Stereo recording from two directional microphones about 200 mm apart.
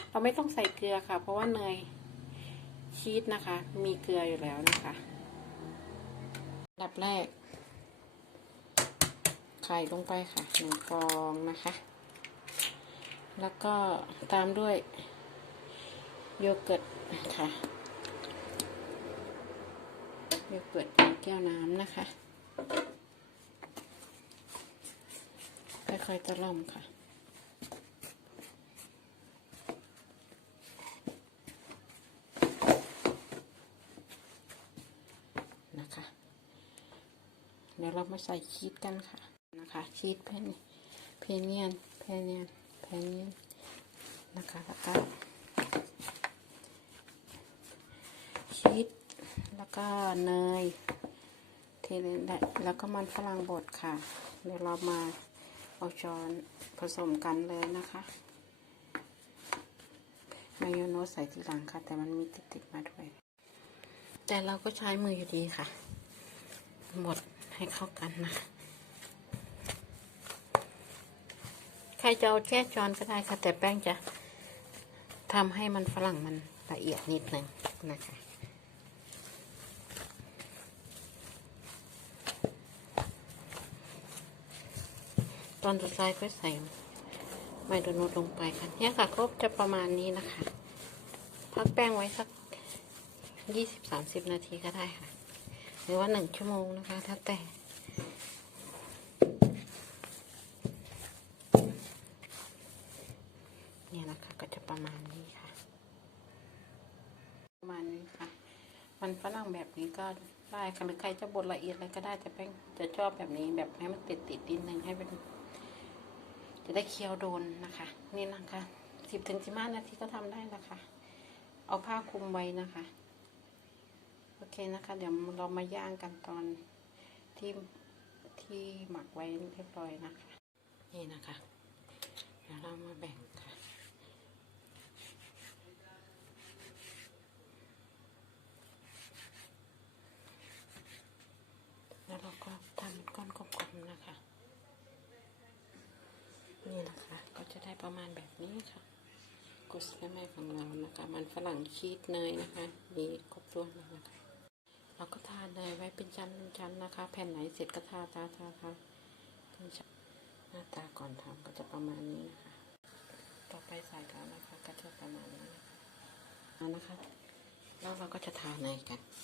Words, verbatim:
เราไม่ต้องใส่เกลือค่ะเพราะว่าเนยชีสนะคะมีเกลืออยู่แล้วนะคะอันดับแรกไข่ลงไปค่ะหนึ่งฟองนะคะแล้วก็ตามด้วยโยเกิร์ตค่ะโยเกิร์ตแก้วน้ำนะคะค่อยๆตะล่อมค่ะนะคะเดี๋ยวเรามาใส่ชีสกันค่ะนะคะชีสเพนเพเนียนเพเนียนเพเนียนนะคะแล้วก็ชีสแล้วก็เนยเทเลยแล้วก็มันฝรั่งบดค่ะเดี๋ยวเรามาเอาช้อนผสมกันเลยนะคะมายองเนสใส่ทีหลังค่ะแต่มันมีติดๆมาด้วยแต่เราก็ใช้มืออยู่ดีค่ะบดให้เข้ากันนะคะใครจะเอาแช่ช้อนก็ได้ค่ะแต่แป้งจะทำให้มันฝรั่งมันละเอียดนิดหนึ่งนะคะตอนสุดท้ายก็ใส่ไมโดนัทลงไปค่ะเนี่ยค่ะครบจะประมาณนี้นะคะพักแป้งไว้สักยี่สิบสามสิบนาทีก็ได้ค่ะหรือว่าหนึ่งชั่วโมงนะคะถ้าแต่เนี่ยนะคะก็จะประมาณนี้ค่ะประมาณนี้ค่ะมันฝรั่งแบบนี้ก็ได้ค่ะหรือใครจะบดละเอียดอะไรก็ได้แต่แป้งจะชอบแบบนี้แบบให้มันติดติดนิดนึงให้เป็นจะได้เคี้ยวโดนนะคะนี่นะคะสิบถึงสิบห้านาทีก็ทำได้นะคะเอาผ้าคลุมไว้นะคะโอเคนะคะเดี๋ยวเรามาย่างกันตอนที่ที่หมักไว้เรียบร้อยนะคะนี่นะคะเดี๋ยวเรามาแบ่งค่ะแล้วเราก็ทำก้อนกลมๆนะคะนี่นะคะก็จะได้ประมาณแบบนี้ค่ะกุสแม่ของเรานะคะมันฝรั่งชีสเนยนะคะมีครบถ้วนเลยนะคะเราก็ทาเนยไว้เป็นชั้นเป็นชั้นนะคะแผ่นไหนเสร็จก็ทาทาทาทาเป็นชั้นหน้าตาก่อนทำก็จะประมาณนี้นะคะต่อไปใส่แล้วนะคะก็จะประมาณนี้นะคะแล้วเราก็จะทาเนยกัน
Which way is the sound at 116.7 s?
Centre (ahead or behind).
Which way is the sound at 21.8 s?
35° left (ahead or behind).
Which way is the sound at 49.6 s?
15° left (ahead or behind).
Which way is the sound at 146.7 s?
15° left (ahead or behind).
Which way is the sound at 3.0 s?
10° left (ahead or behind).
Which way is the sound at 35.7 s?
25° left (ahead or behind).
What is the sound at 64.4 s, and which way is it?
A woman's voice, 20° left (ahead or behind).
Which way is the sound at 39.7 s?
10° left (ahead or behind).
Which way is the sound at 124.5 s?
5° left (ahead or behind).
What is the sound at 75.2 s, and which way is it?
A woman's voice, 10° left (ahead or behind).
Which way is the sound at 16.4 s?
35° left (ahead or behind).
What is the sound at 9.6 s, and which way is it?
Speech, 20° left (ahead or behind).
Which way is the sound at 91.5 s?
5° left (ahead or behind).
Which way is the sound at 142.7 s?
5° left (ahead or behind).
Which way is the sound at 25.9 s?
40° left (ahead or behind).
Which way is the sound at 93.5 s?
Centre (ahead or behind).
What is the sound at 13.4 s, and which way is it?
Speech, 30° left (ahead or behind).